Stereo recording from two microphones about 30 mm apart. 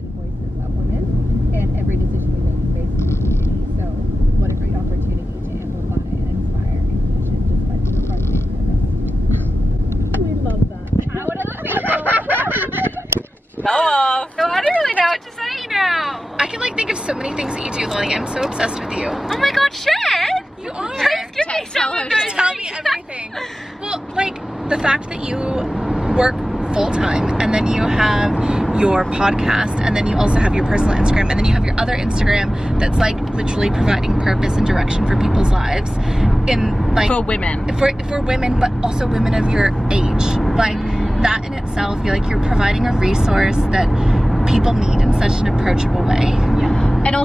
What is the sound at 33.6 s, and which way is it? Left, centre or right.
Speech, right.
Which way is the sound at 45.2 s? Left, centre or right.
Right.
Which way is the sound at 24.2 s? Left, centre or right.
Right.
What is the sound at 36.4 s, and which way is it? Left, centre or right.
Speech, right.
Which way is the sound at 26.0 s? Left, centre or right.
Right.